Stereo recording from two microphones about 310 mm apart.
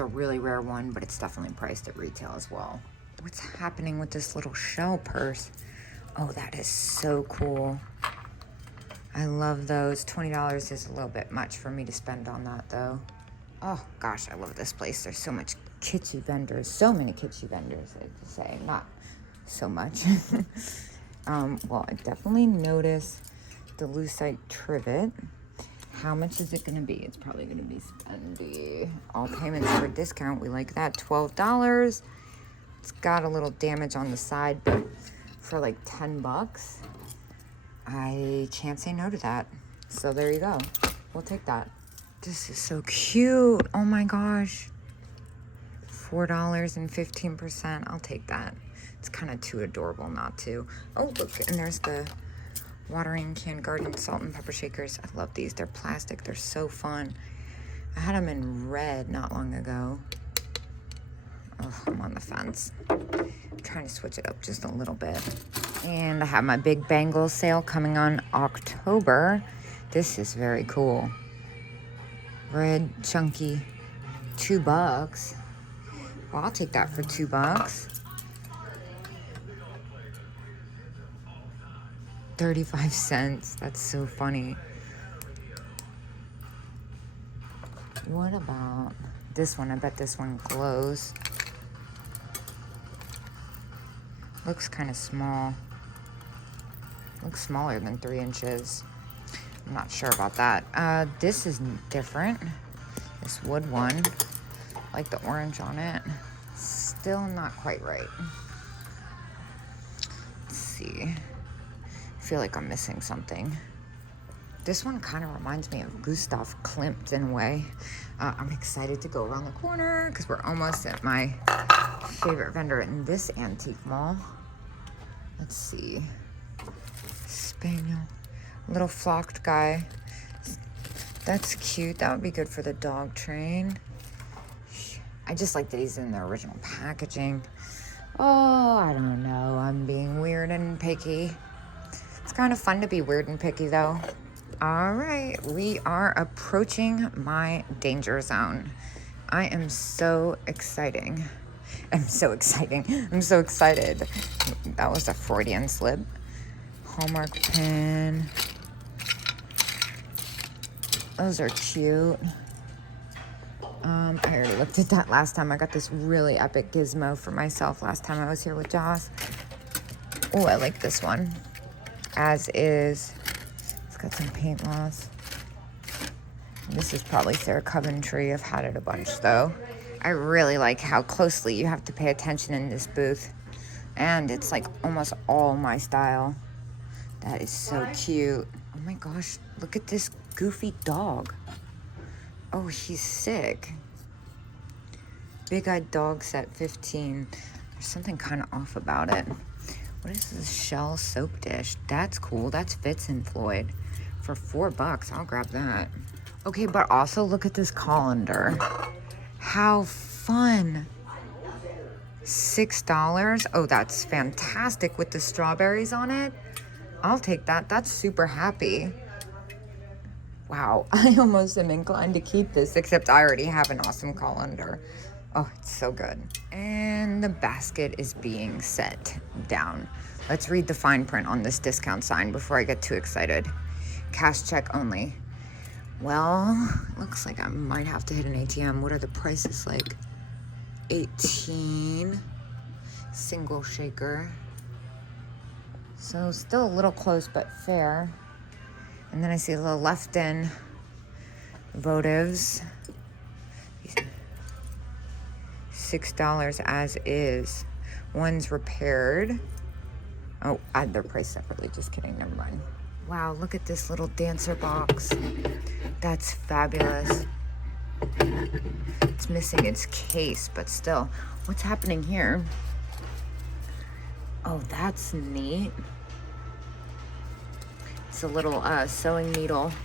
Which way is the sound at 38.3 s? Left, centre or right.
Centre.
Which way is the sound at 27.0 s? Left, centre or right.
Right.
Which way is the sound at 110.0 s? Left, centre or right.
Centre.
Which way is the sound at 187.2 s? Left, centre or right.
Centre.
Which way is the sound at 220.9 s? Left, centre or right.
Centre.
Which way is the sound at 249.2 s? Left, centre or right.
Centre.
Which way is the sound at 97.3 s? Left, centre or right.
Centre.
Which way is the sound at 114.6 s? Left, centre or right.
Centre.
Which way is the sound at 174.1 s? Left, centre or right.
Centre.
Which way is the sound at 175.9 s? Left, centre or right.
Centre.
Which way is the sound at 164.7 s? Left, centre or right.
Centre.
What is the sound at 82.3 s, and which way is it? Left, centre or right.
Speech, centre.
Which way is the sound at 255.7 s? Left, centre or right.
Centre.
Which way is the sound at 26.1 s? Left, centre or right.
Centre.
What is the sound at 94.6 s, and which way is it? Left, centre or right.
Speech, centre.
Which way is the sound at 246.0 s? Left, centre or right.
Centre.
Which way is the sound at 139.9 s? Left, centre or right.
Centre.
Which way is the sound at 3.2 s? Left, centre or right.
Centre.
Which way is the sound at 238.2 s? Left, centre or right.
Left.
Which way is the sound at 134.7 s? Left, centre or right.
Centre.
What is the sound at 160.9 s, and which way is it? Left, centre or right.
Cutlery, centre.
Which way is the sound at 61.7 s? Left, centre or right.
Centre.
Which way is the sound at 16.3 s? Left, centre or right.
Centre.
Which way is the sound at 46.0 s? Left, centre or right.
Centre.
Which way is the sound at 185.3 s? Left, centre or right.
Centre.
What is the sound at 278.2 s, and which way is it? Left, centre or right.
Speech, centre.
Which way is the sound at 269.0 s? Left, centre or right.
Centre.